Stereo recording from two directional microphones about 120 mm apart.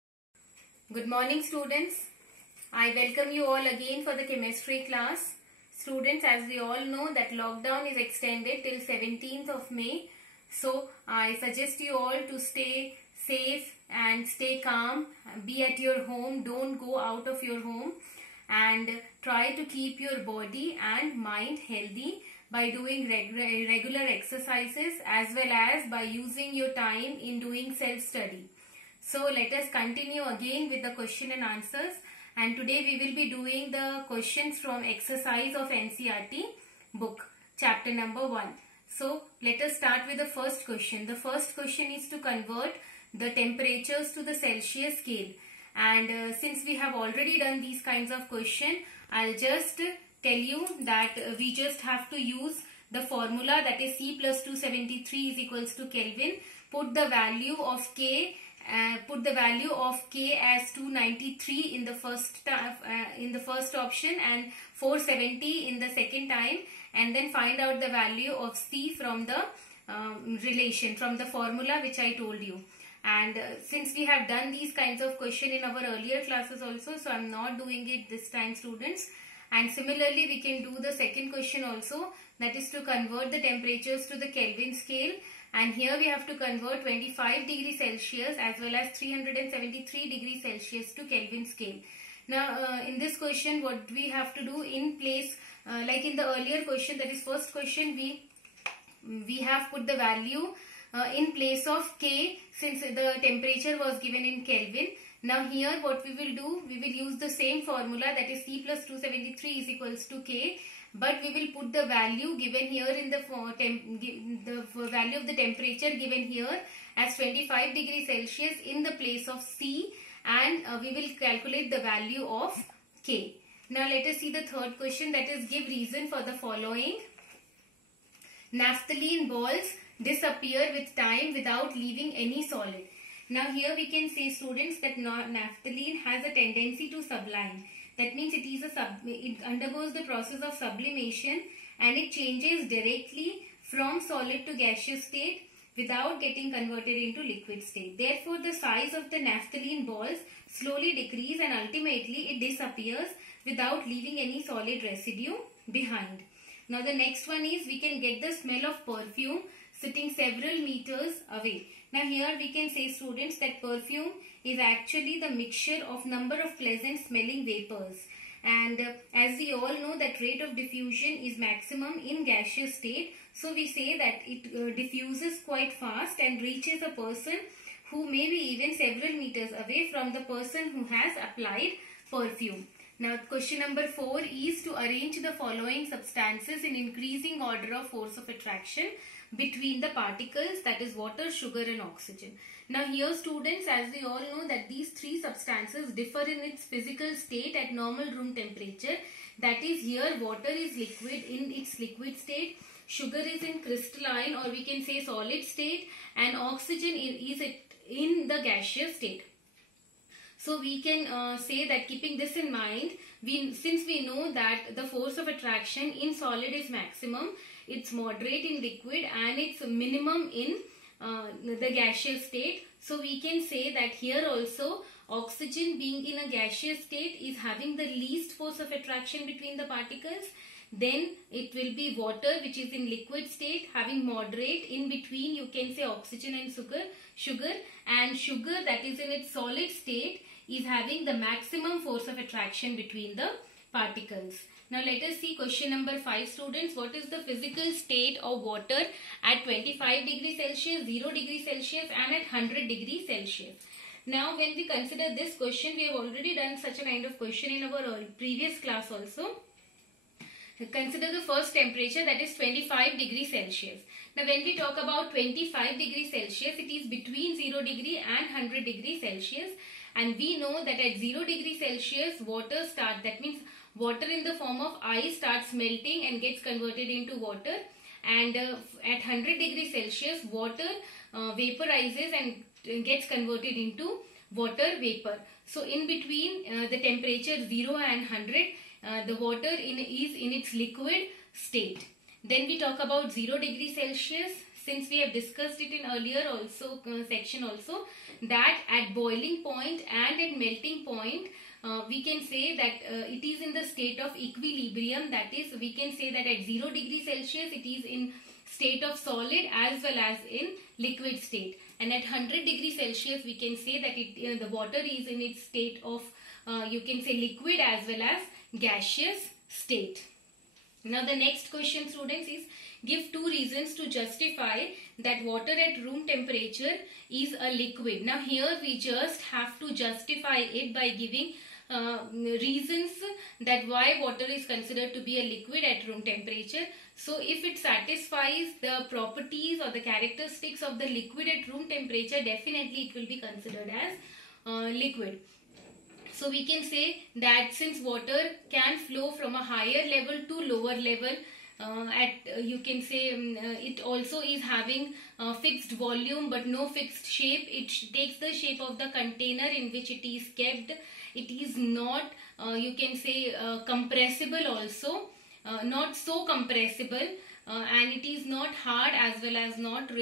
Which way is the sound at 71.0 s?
25° left (ahead or behind).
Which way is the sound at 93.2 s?
25° left (ahead or behind).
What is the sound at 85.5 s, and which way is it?
A woman's voice, 25° left (ahead or behind).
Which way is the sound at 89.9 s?
25° left (ahead or behind).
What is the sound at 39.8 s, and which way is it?
A woman's voice, 30° left (ahead or behind).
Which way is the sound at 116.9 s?
25° left (ahead or behind).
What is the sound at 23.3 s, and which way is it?
A woman's voice, 25° left (ahead or behind).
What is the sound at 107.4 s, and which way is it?
Speech, 25° left (ahead or behind).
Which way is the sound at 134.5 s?
25° left (ahead or behind).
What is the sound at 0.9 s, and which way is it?
A woman's voice, 30° left (ahead or behind).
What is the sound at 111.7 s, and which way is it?
A woman's voice, 30° left (ahead or behind).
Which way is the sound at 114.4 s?
25° left (ahead or behind).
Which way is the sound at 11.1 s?
30° left (ahead or behind).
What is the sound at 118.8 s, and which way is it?
A woman's voice, 25° left (ahead or behind).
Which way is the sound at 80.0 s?
20° left (ahead or behind).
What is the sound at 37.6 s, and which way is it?
A woman's voice, 30° left (ahead or behind).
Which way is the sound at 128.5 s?
25° left (ahead or behind).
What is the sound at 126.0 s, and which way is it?
A woman's voice, 25° left (ahead or behind).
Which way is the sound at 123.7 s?
25° left (ahead or behind).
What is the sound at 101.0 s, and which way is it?
Speech, 25° left (ahead or behind).